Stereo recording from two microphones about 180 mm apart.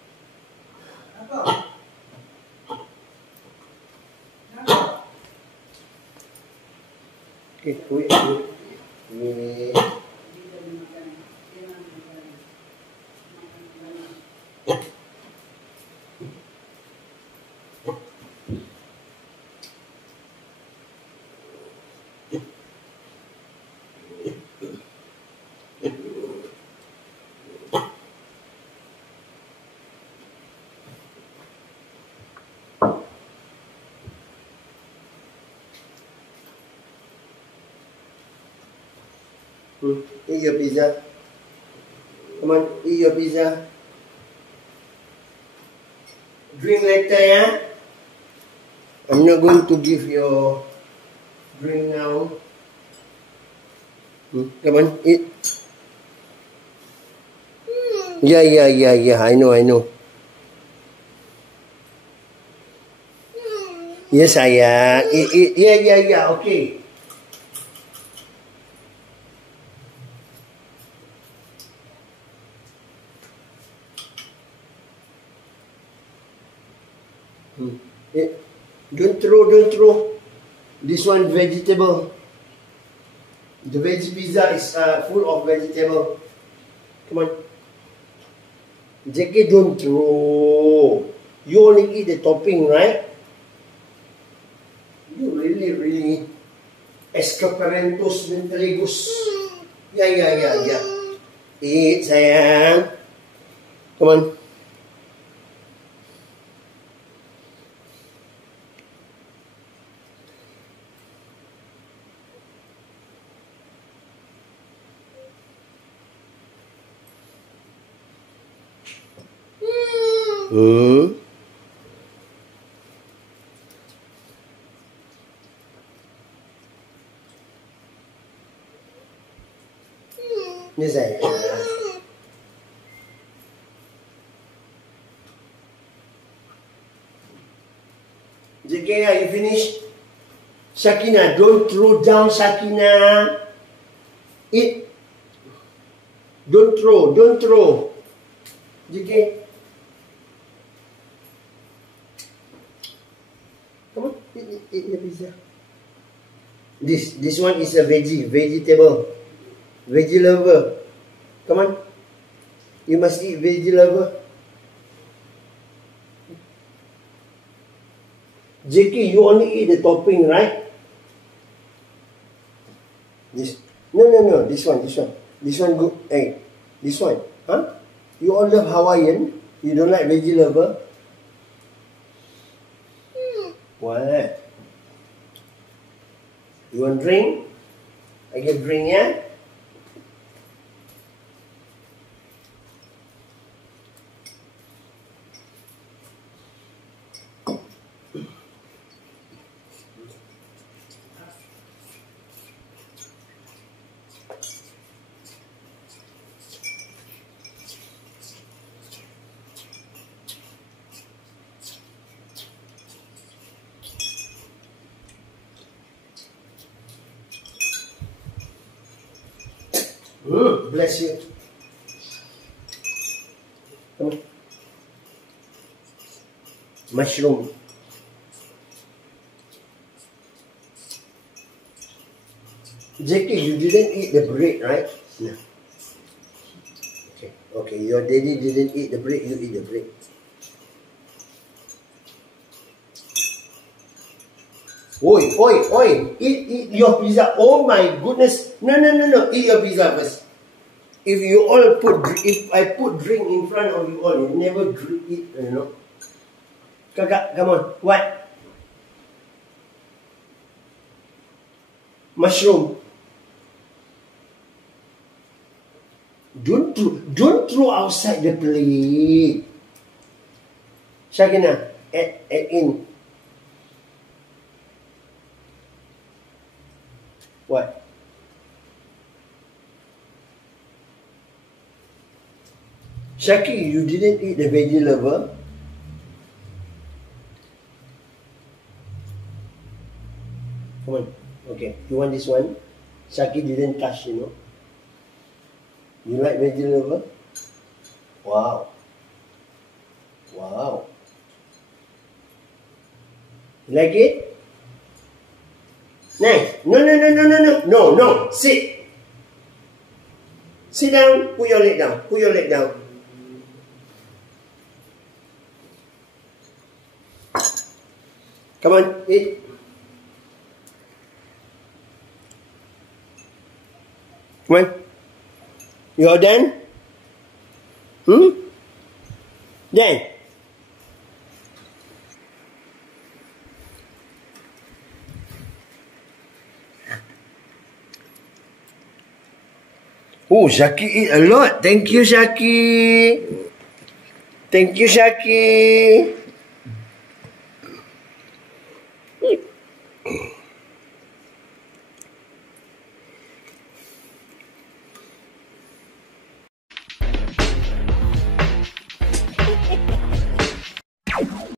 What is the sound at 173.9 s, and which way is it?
A man's voice, 20° left (ahead or behind).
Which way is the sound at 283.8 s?
5° right (ahead or behind).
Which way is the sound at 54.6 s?
65° right (ahead or behind).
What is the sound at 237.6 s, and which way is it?
Speech, 20° right (ahead or behind).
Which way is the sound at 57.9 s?
15° right (ahead or behind).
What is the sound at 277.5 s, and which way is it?
Speech, 5° right (ahead or behind).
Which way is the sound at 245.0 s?
10° right (ahead or behind).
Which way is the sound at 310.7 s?
20° right (ahead or behind).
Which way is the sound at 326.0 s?
30° left (ahead or behind).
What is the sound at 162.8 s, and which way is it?
A man's voice, 20° left (ahead or behind).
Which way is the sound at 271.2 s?
10° right (ahead or behind).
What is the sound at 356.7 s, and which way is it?
Music, centre (ahead or behind).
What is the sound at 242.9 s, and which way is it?
Cutlery, centre (ahead or behind).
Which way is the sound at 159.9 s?
20° left (ahead or behind).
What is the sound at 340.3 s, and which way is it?
Speech, centre (ahead or behind).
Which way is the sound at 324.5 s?
10° left (ahead or behind).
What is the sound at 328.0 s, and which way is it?
Speech, 25° left (ahead or behind).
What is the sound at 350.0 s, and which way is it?
Burping, centre (ahead or behind).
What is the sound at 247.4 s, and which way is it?
Speech, 5° right (ahead or behind).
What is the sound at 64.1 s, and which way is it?
Speech, 10° right (ahead or behind).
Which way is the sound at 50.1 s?
70° right (ahead or behind).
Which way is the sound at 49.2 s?
55° right (ahead or behind).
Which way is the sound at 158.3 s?
20° left (ahead or behind).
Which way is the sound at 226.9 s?
10° right (ahead or behind).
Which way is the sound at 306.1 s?
10° right (ahead or behind).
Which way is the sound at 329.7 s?
25° left (ahead or behind).